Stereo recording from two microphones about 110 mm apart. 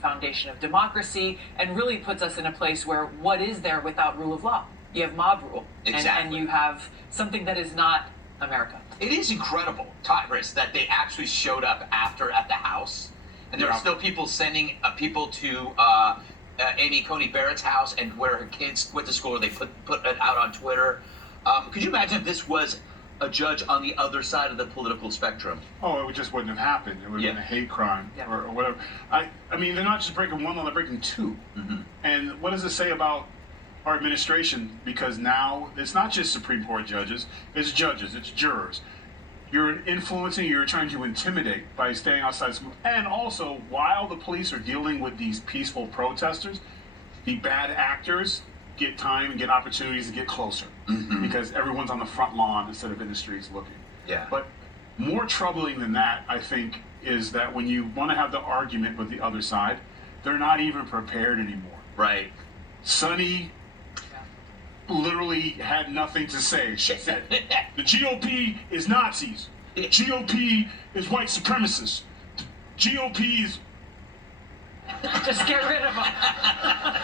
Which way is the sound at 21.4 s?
45° right (ahead or behind).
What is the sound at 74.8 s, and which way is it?
A man's voice, 50° right (ahead or behind).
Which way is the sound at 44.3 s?
45° right (ahead or behind).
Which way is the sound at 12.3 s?
45° right (ahead or behind).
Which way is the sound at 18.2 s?
50° right (ahead or behind).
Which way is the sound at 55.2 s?
50° right (ahead or behind).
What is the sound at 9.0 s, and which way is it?
A woman's voice, 45° right (ahead or behind).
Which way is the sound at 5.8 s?
50° right (ahead or behind).